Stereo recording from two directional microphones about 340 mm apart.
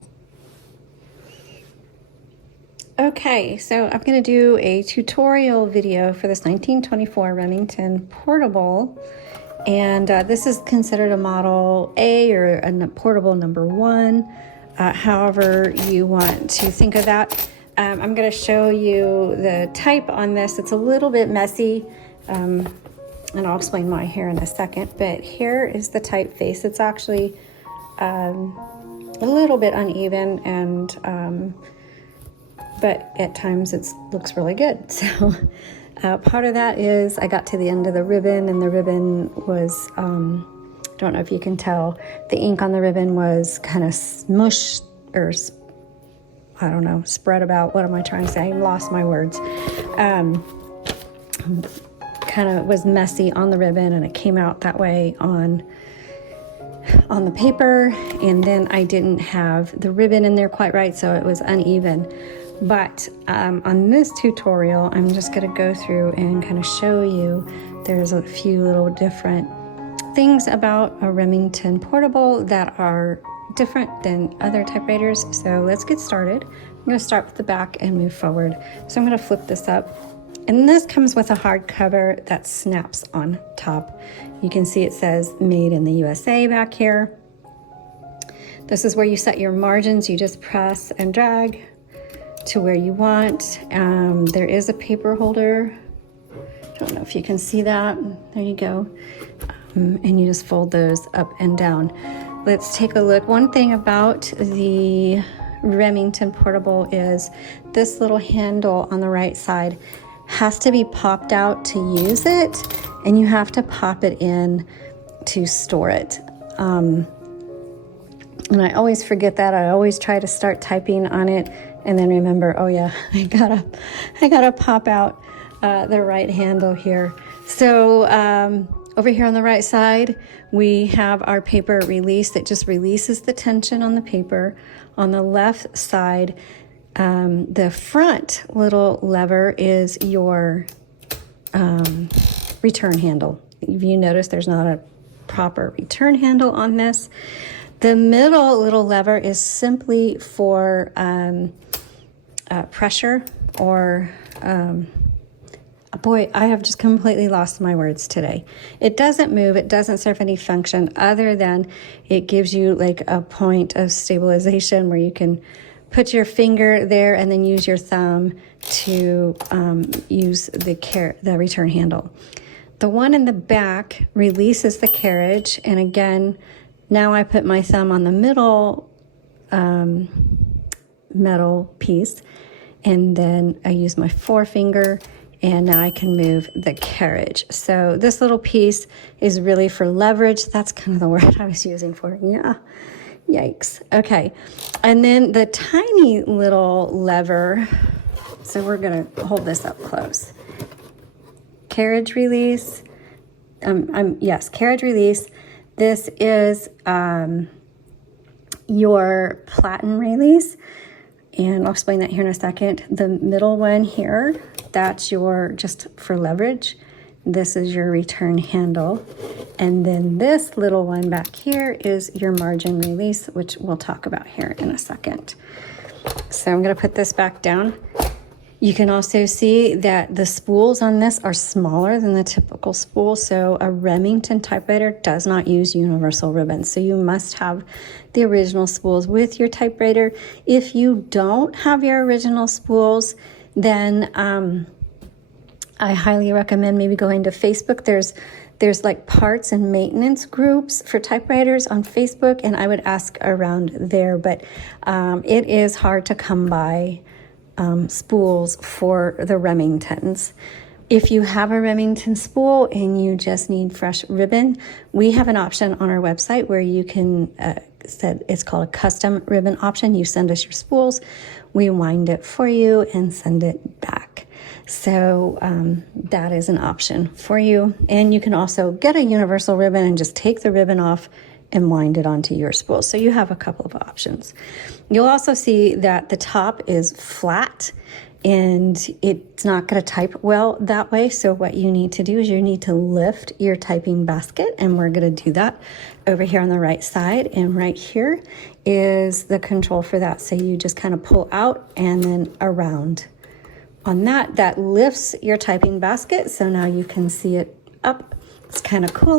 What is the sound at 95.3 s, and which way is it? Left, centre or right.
Speech, right.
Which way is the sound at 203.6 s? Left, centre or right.
Centre.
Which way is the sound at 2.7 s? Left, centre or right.
Centre.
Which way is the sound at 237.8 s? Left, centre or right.
Centre.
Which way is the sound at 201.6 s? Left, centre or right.
Centre.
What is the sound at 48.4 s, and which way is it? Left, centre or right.
Speech, right.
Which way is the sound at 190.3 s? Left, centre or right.
Centre.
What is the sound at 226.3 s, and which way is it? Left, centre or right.
A woman's voice, centre.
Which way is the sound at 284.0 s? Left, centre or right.
Right.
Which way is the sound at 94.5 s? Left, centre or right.
Right.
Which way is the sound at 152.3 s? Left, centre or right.
Right.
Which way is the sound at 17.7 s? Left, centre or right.
Centre.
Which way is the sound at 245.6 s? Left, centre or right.
Centre.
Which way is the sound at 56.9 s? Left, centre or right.
Centre.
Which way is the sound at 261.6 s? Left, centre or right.
Centre.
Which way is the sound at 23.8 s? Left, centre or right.
Centre.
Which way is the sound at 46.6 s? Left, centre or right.
Right.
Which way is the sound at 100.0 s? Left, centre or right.
Right.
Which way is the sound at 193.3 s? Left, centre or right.
Right.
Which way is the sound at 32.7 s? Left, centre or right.
Centre.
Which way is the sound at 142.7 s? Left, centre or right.
Right.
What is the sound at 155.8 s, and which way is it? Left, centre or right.
A woman's voice, centre.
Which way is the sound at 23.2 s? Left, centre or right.
Centre.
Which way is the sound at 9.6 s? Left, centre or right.
Centre.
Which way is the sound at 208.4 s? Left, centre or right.
Centre.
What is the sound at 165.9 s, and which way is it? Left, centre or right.
A woman's voice, right.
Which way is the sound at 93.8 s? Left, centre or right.
Right.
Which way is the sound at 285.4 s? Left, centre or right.
Right.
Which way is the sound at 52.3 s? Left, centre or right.
Centre.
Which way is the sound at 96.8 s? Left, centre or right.
Centre.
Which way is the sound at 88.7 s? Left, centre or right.
Right.